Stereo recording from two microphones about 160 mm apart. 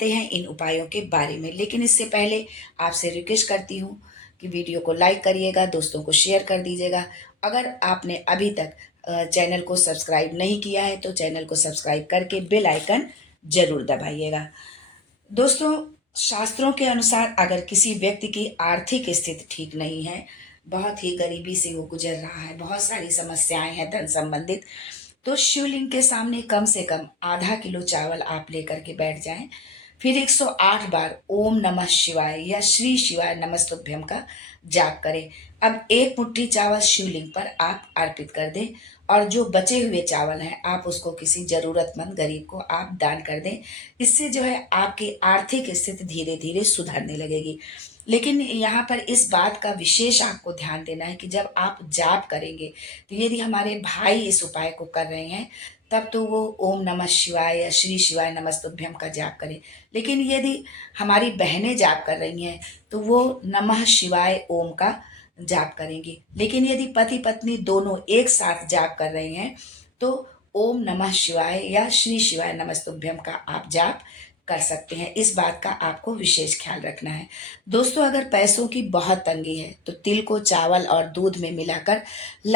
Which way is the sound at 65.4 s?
45° left (ahead or behind).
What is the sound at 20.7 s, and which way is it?
Speech, 55° left (ahead or behind).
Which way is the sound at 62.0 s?
45° left (ahead or behind).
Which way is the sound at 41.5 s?
45° left (ahead or behind).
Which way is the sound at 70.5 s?
45° left (ahead or behind).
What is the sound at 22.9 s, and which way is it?
Speech, 50° left (ahead or behind).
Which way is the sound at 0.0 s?
55° left (ahead or behind).